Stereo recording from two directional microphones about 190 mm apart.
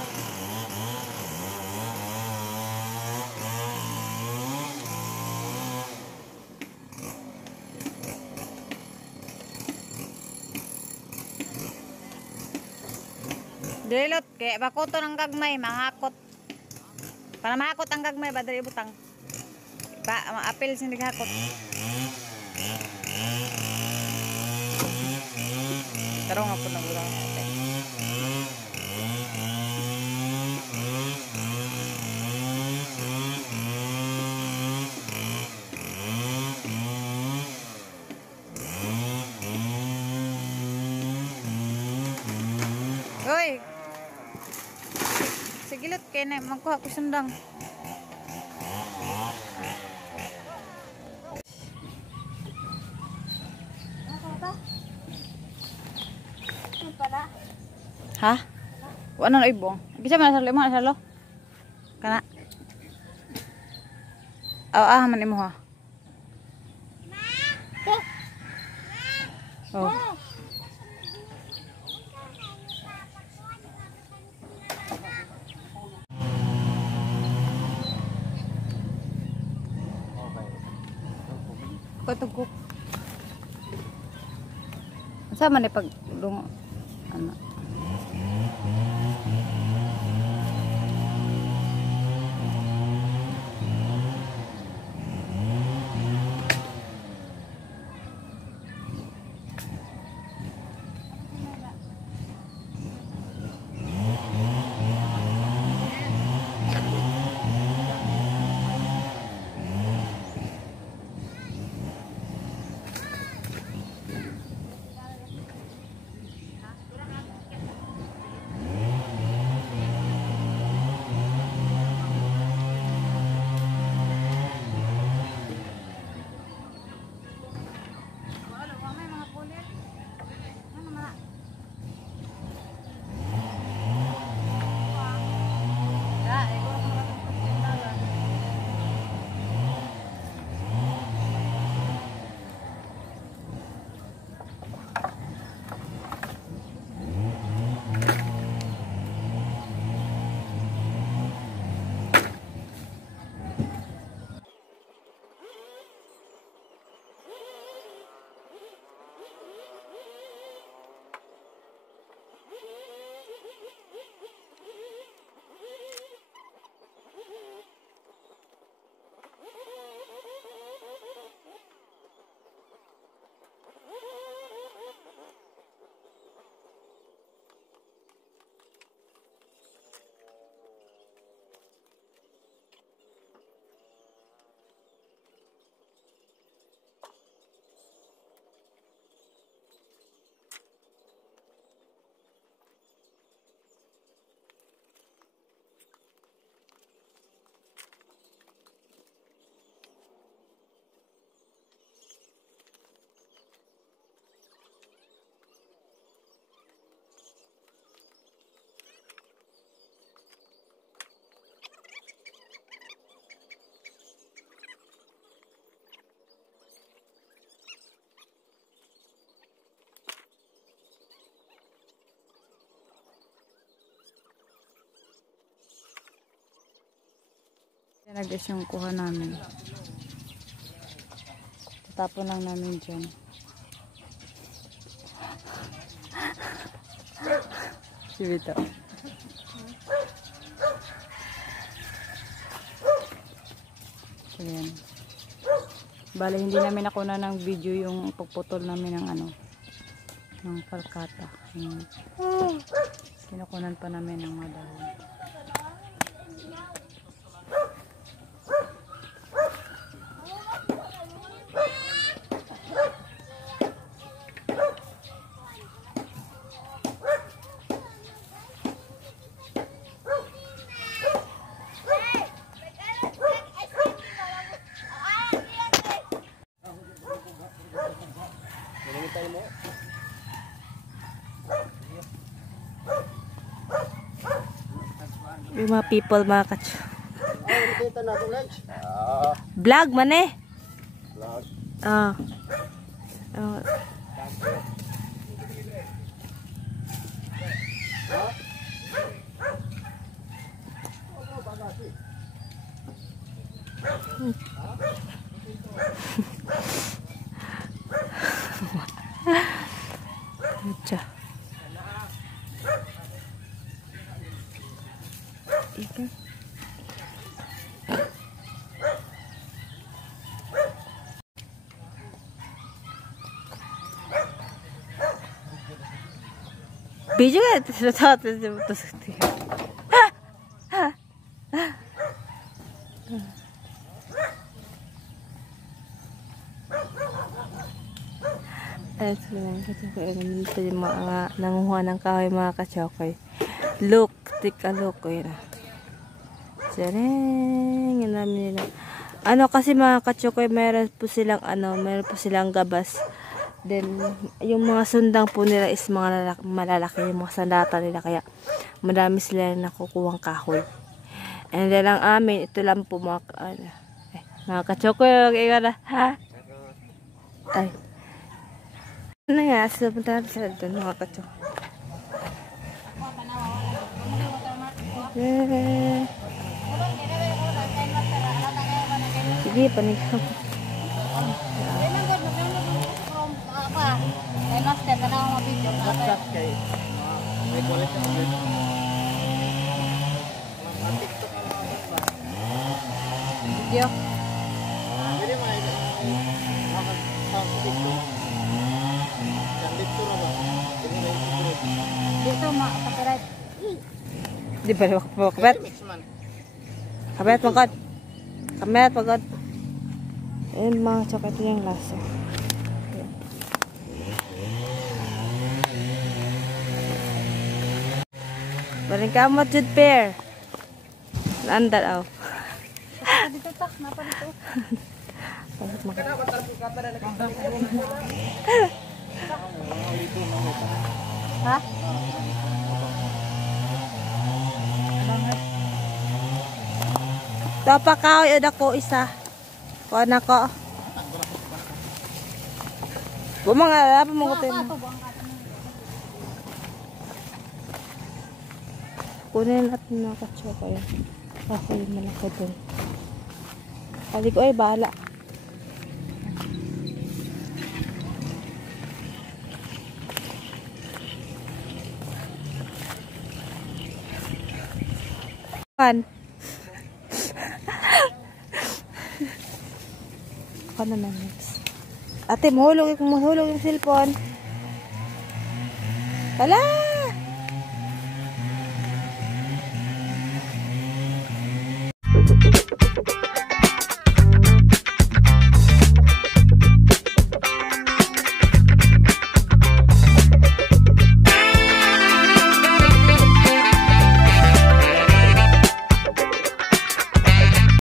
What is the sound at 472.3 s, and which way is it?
Speech, 10° right (ahead or behind).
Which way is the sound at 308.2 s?
Centre (ahead or behind).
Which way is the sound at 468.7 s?
Centre (ahead or behind).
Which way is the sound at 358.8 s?
15° left (ahead or behind).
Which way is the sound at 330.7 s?
15° right (ahead or behind).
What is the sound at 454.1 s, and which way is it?
Speech, 30° right (ahead or behind).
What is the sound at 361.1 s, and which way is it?
A woman's voice, centre (ahead or behind).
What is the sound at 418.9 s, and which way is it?
Speech, 15° right (ahead or behind).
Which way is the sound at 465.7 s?
5° right (ahead or behind).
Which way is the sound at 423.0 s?
5° right (ahead or behind).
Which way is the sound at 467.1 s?
10° right (ahead or behind).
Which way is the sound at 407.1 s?
5° right (ahead or behind).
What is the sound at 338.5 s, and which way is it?
Bow-wow, 10° right (ahead or behind).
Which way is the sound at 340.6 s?
15° right (ahead or behind).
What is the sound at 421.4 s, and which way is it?
Speech, 5° right (ahead or behind).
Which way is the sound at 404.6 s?
5° right (ahead or behind).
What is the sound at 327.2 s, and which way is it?
Speech, 5° right (ahead or behind).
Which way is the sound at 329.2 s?
15° left (ahead or behind).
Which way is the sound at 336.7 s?
55° left (ahead or behind).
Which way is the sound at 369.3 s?
10° right (ahead or behind).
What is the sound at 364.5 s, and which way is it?
Speech, centre (ahead or behind).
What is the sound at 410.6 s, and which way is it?
Speech, 20° right (ahead or behind).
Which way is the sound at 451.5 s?
35° right (ahead or behind).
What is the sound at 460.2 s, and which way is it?
Walk, 10° right (ahead or behind).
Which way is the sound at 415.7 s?
65° right (ahead or behind).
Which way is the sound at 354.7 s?
10° left (ahead or behind).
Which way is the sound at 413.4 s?
Centre (ahead or behind).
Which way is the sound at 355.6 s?
Centre (ahead or behind).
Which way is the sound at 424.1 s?
5° right (ahead or behind).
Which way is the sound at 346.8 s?
10° right (ahead or behind).